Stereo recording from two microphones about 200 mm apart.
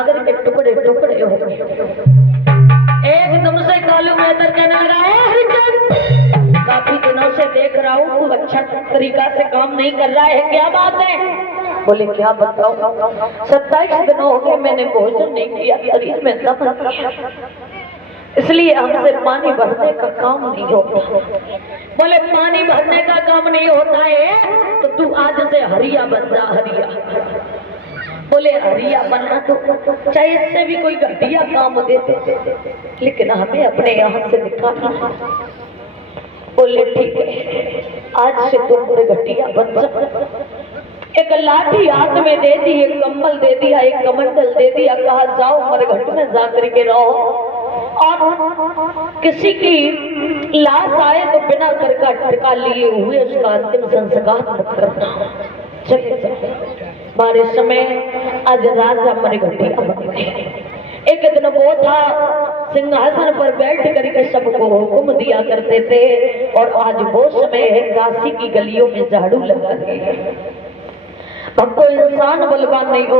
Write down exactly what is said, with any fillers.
सागर के टुकड़े टुकड़े हो गए। एकदम से कालू मेहतर कहने लगा, ए हरिचंद, काफी दिनों से देख रहा हूँ तू अच्छा तरीका से काम नहीं कर रहा है, क्या बात है? बोले क्या बताओ, सत्ताईस दिन हो गए मैंने भोजन नहीं किया, शरीर में दम किया, इसलिए हमसे पानी भरने का काम नहीं होता। बोले पानी भरने का काम नहीं होता है तो तू आज से हरिया बन जा, हरिया। बोले हरिया बनना तो चाहे इससे भी कोई घटिया काम देते, लेकिन हमें अपने यहाँ से निकालना। बोले ठीक है, आज से तुम पूरे घटिया बन सकते। एक लाठी हाथ में दे दी, एक कंबल दे दिया, एक कमंडल दे दिया, कहा जाओ मरघट में जाकर के रहो, और किसी की लाश आए तो बिना कर का टका लिए हुए उसका अंतिम संस्कार मत करना। चलिए बारिश में आज राजा मरघटिया बन गए। एक दिन वो था सिंहासन पर बैठ करके सबको हुक्म दिया करते थे, और आज वो समय है काशी की गलियों में झाड़ू लगा रहे हैं। अब कोई इंसान बलवान नहीं हो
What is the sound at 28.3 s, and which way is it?
A woman's voice, 60° right (ahead or behind).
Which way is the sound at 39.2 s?
35° right (ahead or behind).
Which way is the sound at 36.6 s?
30° right (ahead or behind).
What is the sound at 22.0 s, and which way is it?
A woman's voice, 50° right (ahead or behind).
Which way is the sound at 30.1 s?
50° right (ahead or behind).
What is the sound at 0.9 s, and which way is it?
Speech, 65° right (ahead or behind).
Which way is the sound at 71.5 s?
20° right (ahead or behind).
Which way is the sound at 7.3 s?
50° right (ahead or behind).